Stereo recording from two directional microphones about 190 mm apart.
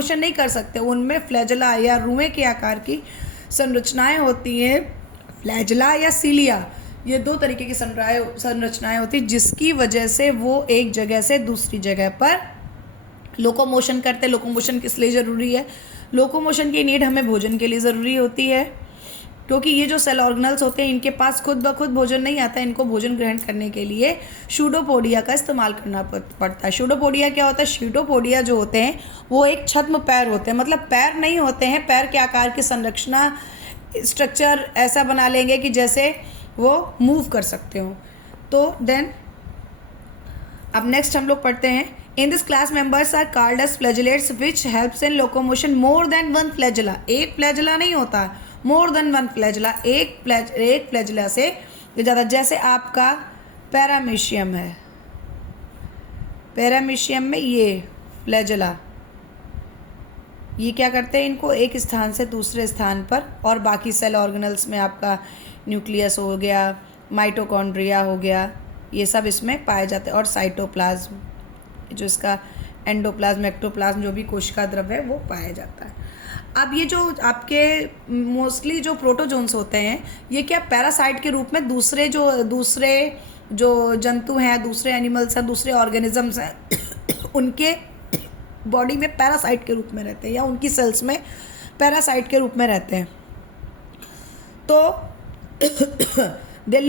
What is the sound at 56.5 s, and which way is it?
A woman's voice, 40° left (ahead or behind).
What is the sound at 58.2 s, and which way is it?
A woman's voice, 40° left (ahead or behind).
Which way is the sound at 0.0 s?
50° left (ahead or behind).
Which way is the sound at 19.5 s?
45° left (ahead or behind).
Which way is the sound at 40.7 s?
45° left (ahead or behind).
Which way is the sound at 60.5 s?
40° left (ahead or behind).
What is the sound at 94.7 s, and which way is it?
A woman's voice, 40° left (ahead or behind).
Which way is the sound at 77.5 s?
50° left (ahead or behind).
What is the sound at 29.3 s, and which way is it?
A woman's voice, 30° left (ahead or behind).